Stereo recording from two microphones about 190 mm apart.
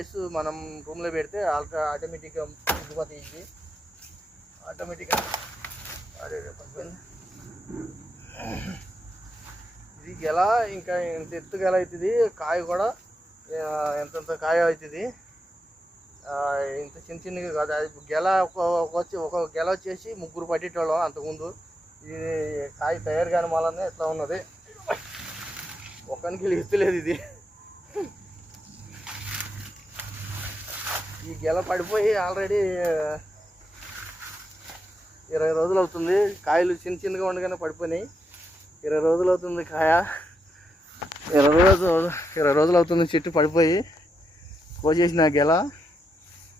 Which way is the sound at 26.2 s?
Centre (ahead or behind).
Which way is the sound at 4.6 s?
Centre (ahead or behind).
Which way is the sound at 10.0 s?
Centre (ahead or behind).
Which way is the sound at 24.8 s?
Centre (ahead or behind).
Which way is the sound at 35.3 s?
5° left (ahead or behind).